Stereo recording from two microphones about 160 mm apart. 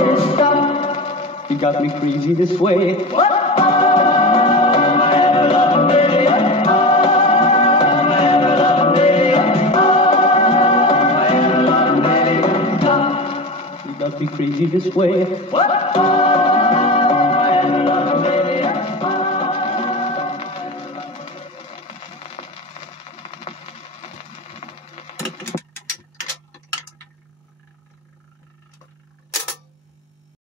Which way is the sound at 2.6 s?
40° left (ahead or behind).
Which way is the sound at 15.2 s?
35° left (ahead or behind).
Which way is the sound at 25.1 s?
15° left (ahead or behind).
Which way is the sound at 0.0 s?
35° left (ahead or behind).